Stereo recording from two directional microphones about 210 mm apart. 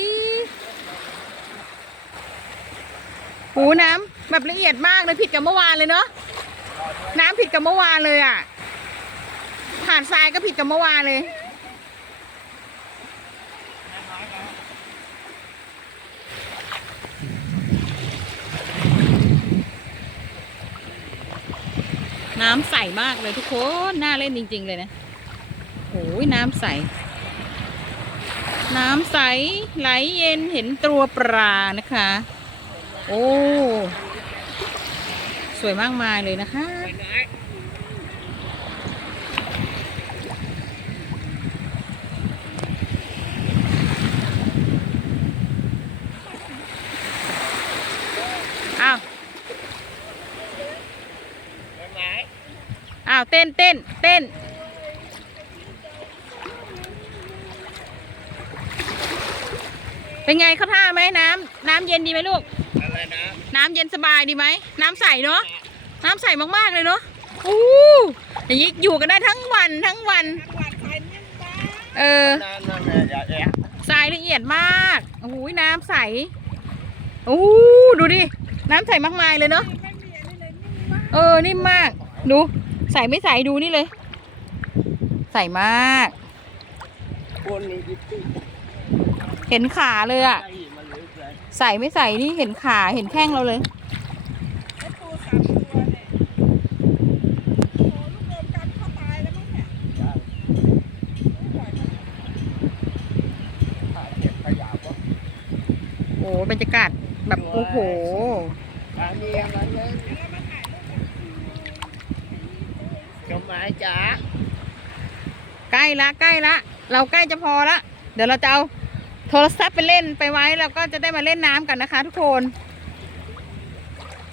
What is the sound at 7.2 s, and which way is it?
Speech, 15° right (ahead or behind).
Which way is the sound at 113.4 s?
40° left (ahead or behind).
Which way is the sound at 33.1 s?
20° right (ahead or behind).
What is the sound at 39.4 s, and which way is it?
Boat, 5° left (ahead or behind).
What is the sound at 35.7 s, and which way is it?
Speech, 5° right (ahead or behind).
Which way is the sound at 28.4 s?
15° left (ahead or behind).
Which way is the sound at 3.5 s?
15° right (ahead or behind).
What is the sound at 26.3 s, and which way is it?
Speech, centre (ahead or behind).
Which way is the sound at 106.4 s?
10° right (ahead or behind).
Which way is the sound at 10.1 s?
15° right (ahead or behind).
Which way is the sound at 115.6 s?
10° right (ahead or behind).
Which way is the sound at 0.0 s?
15° right (ahead or behind).